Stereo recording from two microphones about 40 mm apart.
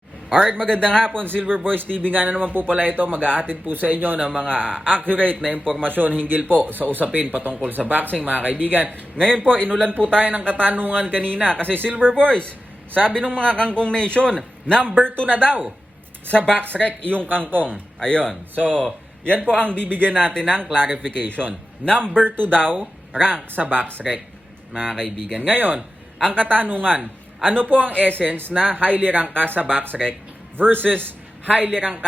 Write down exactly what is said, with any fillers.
Alright, magandang hapon, Silver Voice T V nga na naman po pala ito, mag-aatid po sa inyo ng mga accurate na impormasyon hinggil po sa usapin patungkol sa boxing, mga kaibigan. Ngayon po, inulan po tayo ng katanungan kanina kasi Silver Voice, sabi ng mga Kangkong Nation, number two na daw sa BoxRec yung Kangkong. Ayun, so yan po ang bibigyan natin ng clarification. Number two daw rank sa BoxRec, mga kaibigan. Ngayon, ang katanungan, ano po ang essence na highly rank ka sa BoxRec versus highly rank ka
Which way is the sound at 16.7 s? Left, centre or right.
Left.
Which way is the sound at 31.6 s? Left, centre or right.
Right.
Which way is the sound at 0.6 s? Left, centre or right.
Left.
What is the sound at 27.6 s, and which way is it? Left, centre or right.
Speech, right.